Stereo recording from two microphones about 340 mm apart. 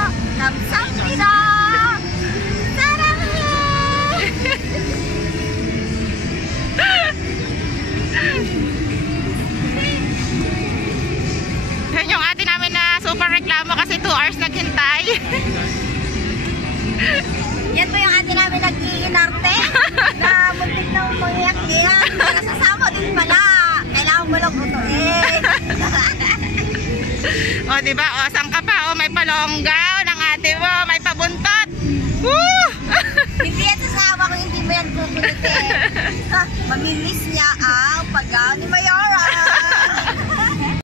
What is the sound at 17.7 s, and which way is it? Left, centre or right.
Vehicle, right.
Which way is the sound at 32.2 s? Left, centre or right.
Centre.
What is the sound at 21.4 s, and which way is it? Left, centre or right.
Hubbub, centre.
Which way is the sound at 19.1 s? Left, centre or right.
Centre.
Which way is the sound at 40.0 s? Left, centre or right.
Centre.